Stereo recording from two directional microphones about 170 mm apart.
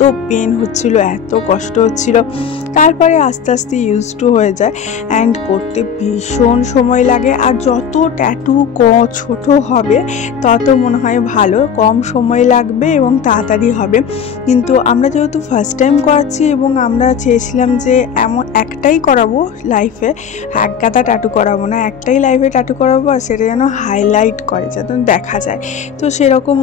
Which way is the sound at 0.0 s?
45° left (ahead or behind).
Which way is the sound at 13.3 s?
50° left (ahead or behind).